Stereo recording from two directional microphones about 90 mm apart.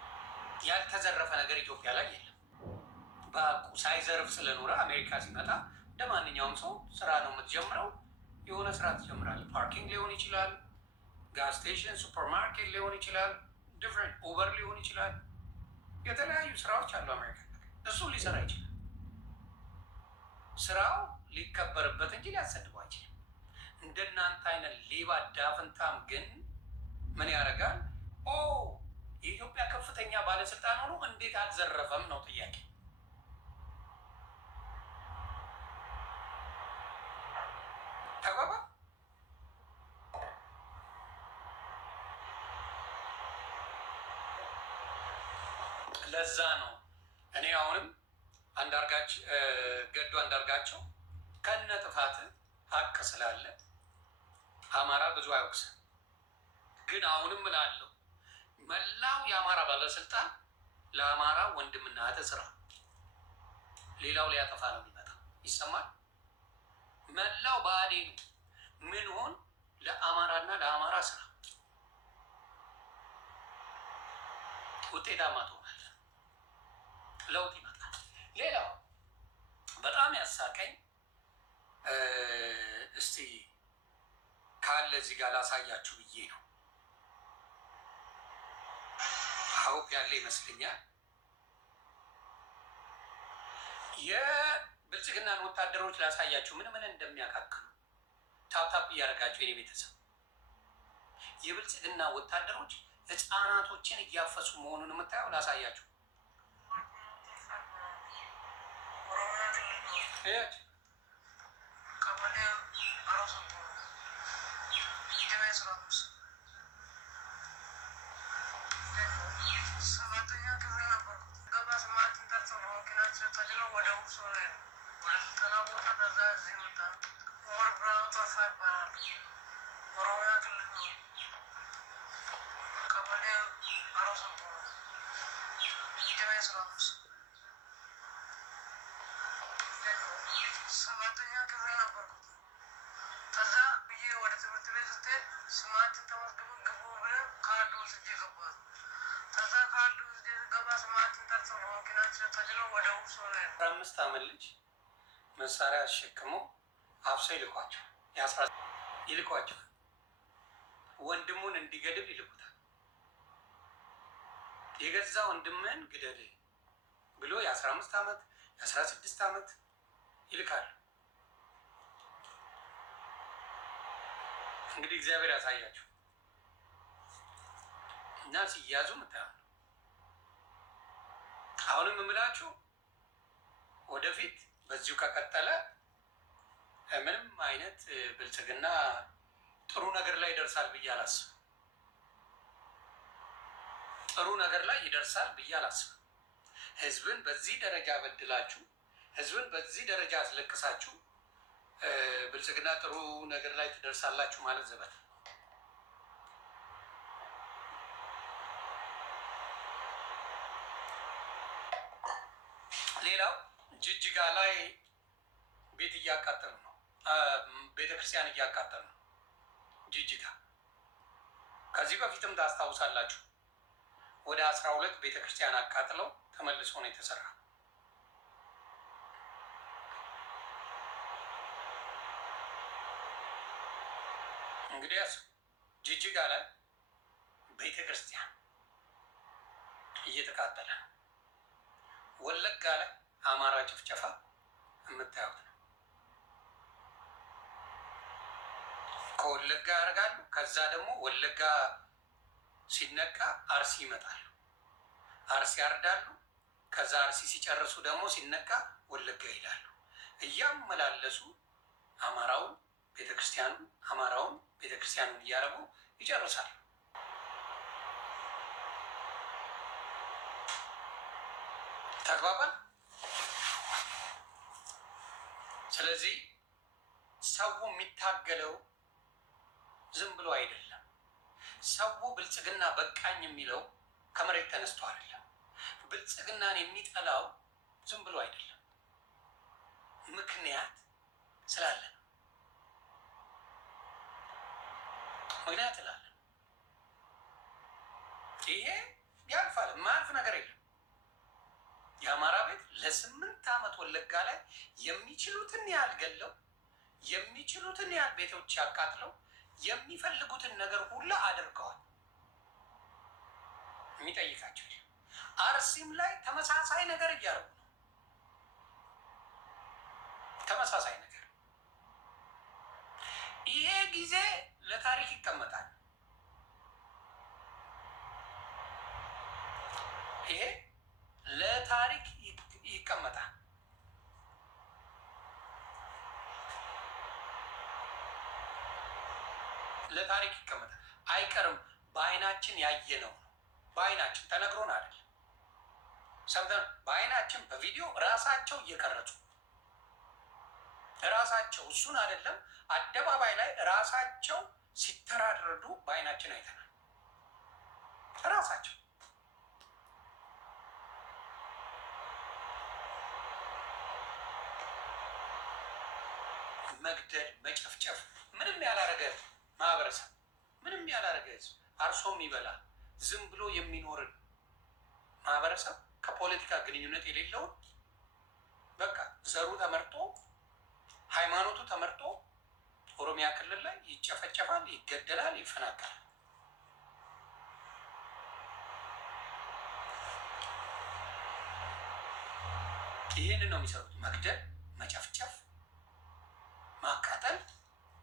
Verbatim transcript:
ያልተዘረፈ ነገር ኢትዮጵያ ላይ የለም። በሀቁ ሳይዘርፍ ስለኖረ አሜሪካ ሲመጣ እንደ ማንኛውም ሰው ስራ ነው የምትጀምረው። የሆነ ስራ ትጀምራለህ። ፓርኪንግ ሊሆን ይችላል፣ ጋዝ ስቴሽን፣ ሱፐርማርኬት ሊሆን ይችላል፣ ዲፍረንት ኡበር ሊሆን ይችላል። የተለያዩ ስራዎች አሉ አሜሪካ። እሱ ሊሰራ ይችላል። ስራው ሊከበርበት እንጂ ሊያሰድበው አይችልም። እንደናንተ አይነት ሌባ ዳፍንታም ግን ምን ያደርጋል? ኦ የኢትዮጵያ ከፍተኛ ባለስልጣን ሆኖ እንዴት አልዘረፈም ነው ጥያቄ። ተባባ ለዛ ነው እኔ አሁንም አንዳርጋች ገዱ አንዳርጋቸው ከነ ጥፋት ሀቅ ስላለ አማራ ብዙ አይወቅስም። ግን አሁንም እላለሁ መላው የአማራ ባለስልጣን ለአማራ ወንድምና እህት ስራ፣ ሌላው ሊያጠፋ ነው የሚመጣው። ይሰማል። መላው ብአዴኑ ምን ሆን ለአማራና ለአማራ ስራ ውጤታማ ትሆናለህ። ለውጥ ይመጣል። ሌላው በጣም ያሳቀኝ እስቲ ካለ እዚህ ጋር ላሳያችሁ ብዬ ነው። ሀውፕ ያለ ይመስለኛል። የብልጽግናን ወታደሮች ላሳያችሁ ምን ምን እንደሚያካክሉ። ታፕታፕ እያደረጋችሁ የኔ ቤተሰብ የብልጽግና ወታደሮች ህፃናቶችን እያፈሱ መሆኑን የምታየው ላሳያችሁ። ሰባተኛ ክፍል ነበርኩት። ከዛ ብዬ ወደ ትምህርት ቤት ስትሄድ ስማችን ተመዝግቡ ግቡ ብለን ካርድ ወስጄ ገባሁ። ከዛ ካርድ ወስጄ ገባ ስማችን ጠርተው በመኪናችን ተጭነው ወደ ውብሶ ላይ ነው። አምስት አመት ልጅ መሳሪያ አሸክመው አፍሰው ይልኳቸው ያስራ ይልኳቸዋል። ወንድሙን እንዲገድል ይልኩታል። የገዛ ወንድምን ግደል ብሎ የአስራ አምስት አመት የአስራ ስድስት አመት ይልካሉ። እንግዲህ እግዚአብሔር ያሳያችሁ እና ሲያዙ ምታዩ። አሁንም የምላችሁ ወደፊት በዚሁ ከቀጠለ ምንም አይነት ብልጽግና ጥሩ ነገር ላይ ይደርሳል ብዬ አላስብም። ጥሩ ነገር ላይ ይደርሳል ብዬ አላስብም። ህዝብን በዚህ ደረጃ በድላችሁ፣ ህዝብን በዚህ ደረጃ አስለቅሳችሁ ብልጽግና ጥሩ ነገር ላይ ትደርሳላችሁ ማለት ዘበት። ሌላው ጅጅጋ ላይ ቤት እያቃጠሉ ነው። ቤተክርስቲያን እያቃጠሉ ነው ጅጅጋ። ከዚህ በፊትም ታስታውሳላችሁ ወደ አስራ ሁለት ቤተክርስቲያን አቃጥለው ተመልሶ ነው የተሰራ። እንግዲህ ጅጅጋ ላይ ቤተክርስቲያን እየተቃጠለ ነው። ወለጋ ላይ አማራ ጭፍጨፋ የምታዩት ነው። ከወለጋ ያደርጋሉ። ከዛ ደግሞ ወለጋ ሲነቃ አርሲ ይመጣሉ። አርሲ ያርዳሉ። ከዛ አርሲ ሲጨርሱ ደግሞ ሲነቃ ወለጋ ይሄዳሉ። እያመላለሱ አማራውን ቤተክርስቲያኑ አማራውን ቤተክርስቲያኑን እያረጉ ይጨርሳሉ። ተግባባን። ስለዚህ ሰው የሚታገለው ዝም ብሎ አይደለም። ሰው ብልጽግና በቃኝ የሚለው ከመሬት ተነስቶ አይደለም። ብልጽግናን የሚጠላው ዝም ብሎ አይደለም፣ ምክንያት ስላለ ነው። ምክንያት ስላለ ይሄ ያልፋል። የማያልፍ ነገር የለም። የአማራ ቤት ለስምንት ዓመት ወለጋ ላይ የሚችሉትን ያህል ገለው የሚችሉትን ያህል ቤቶች ያቃጥለው የሚፈልጉትን ነገር ሁሉ አድርገዋል። የሚጠይቃቸው አርሲም ላይ ተመሳሳይ ነገር እያደረጉ ነው። ተመሳሳይ ነገር ይሄ ጊዜ ለታሪክ ይቀመጣል። ይሄ ለታሪክ ይቀመጣል። ለታሪክ ይቀመጣል። አይቀርም። በአይናችን ያየነው ነው። በአይናችን ተነግሮን አይደለም ሰምተን፣ በአይናችን በቪዲዮ ራሳቸው እየቀረጹ ራሳቸው እሱን አይደለም አደባባይ ላይ ራሳቸው ሲተራረዱ በአይናችን አይተናል። ራሳቸው መግደል፣ መጨፍጨፍ ምንም ያላረገ ማህበረሰብ ምንም ያላረገ ህዝብ አርሶ የሚበላ ዝም ብሎ የሚኖርን ማህበረሰብ ከፖለቲካ ግንኙነት የሌለውን በቃ ዘሩ ተመርጦ ሃይማኖቱ ተመርጦ ኦሮሚያ ክልል ላይ ይጨፈጨፋል፣ ይገደላል፣ ይፈናቀላል። ይህንን ነው የሚሰሩት። መግደል፣ መጨፍጨፍ፣ ማቃጠል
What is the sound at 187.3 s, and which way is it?
Speech, 20° right (ahead or behind).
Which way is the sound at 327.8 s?
25° right (ahead or behind).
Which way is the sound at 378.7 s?
20° right (ahead or behind).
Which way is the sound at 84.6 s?
20° right (ahead or behind).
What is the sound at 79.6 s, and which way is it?
Speech, 20° right (ahead or behind).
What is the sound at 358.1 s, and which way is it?
A woman's voice, 20° right (ahead or behind).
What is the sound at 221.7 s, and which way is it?
Speech, 20° right (ahead or behind).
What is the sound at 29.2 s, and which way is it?
A woman's voice, 20° right (ahead or behind).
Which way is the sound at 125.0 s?
20° right (ahead or behind).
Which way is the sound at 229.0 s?
25° right (ahead or behind).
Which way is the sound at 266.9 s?
20° right (ahead or behind).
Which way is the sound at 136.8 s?
15° right (ahead or behind).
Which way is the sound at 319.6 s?
25° right (ahead or behind).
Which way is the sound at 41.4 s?
25° right (ahead or behind).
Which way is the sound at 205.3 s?
15° right (ahead or behind).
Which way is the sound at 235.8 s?
15° right (ahead or behind).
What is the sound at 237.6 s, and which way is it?
A man's voice, 20° right (ahead or behind).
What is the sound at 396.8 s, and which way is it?
Hiccup, 15° right (ahead or behind).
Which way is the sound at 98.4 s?
20° right (ahead or behind).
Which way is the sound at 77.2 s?
20° right (ahead or behind).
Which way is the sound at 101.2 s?
20° right (ahead or behind).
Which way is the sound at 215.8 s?
20° right (ahead or behind).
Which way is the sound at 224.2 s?
20° right (ahead or behind).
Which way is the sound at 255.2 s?
20° right (ahead or behind).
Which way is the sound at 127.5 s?
20° right (ahead or behind).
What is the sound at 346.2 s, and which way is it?
A man's voice, 20° right (ahead or behind).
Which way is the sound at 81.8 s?
20° right (ahead or behind).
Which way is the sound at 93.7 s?
20° right (ahead or behind).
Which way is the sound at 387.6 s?
25° right (ahead or behind).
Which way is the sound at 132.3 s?
20° right (ahead or behind).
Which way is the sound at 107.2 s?
25° right (ahead or behind).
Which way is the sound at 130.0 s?
20° right (ahead or behind).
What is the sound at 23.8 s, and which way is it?
A man's voice, 25° right (ahead or behind).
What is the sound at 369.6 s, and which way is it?
A woman's voice, 20° right (ahead or behind).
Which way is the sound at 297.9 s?
20° right (ahead or behind).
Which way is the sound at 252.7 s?
20° right (ahead or behind).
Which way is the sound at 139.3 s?
15° right (ahead or behind).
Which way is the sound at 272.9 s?
20° right (ahead or behind).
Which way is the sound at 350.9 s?
20° right (ahead or behind).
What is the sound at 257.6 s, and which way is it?
Speech, 20° right (ahead or behind).